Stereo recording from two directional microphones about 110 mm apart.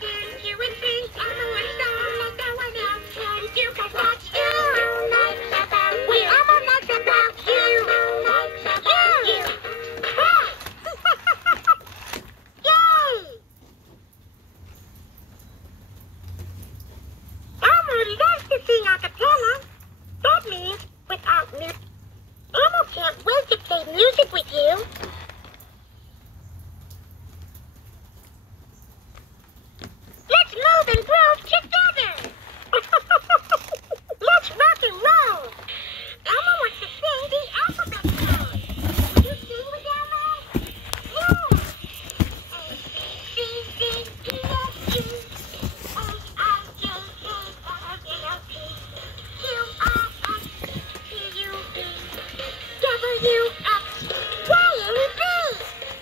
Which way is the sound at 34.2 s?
Centre (ahead or behind).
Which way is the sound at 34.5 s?
15° right (ahead or behind).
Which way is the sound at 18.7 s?
25° left (ahead or behind).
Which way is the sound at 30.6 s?
55° left (ahead or behind).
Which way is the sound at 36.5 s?
5° right (ahead or behind).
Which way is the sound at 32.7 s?
45° left (ahead or behind).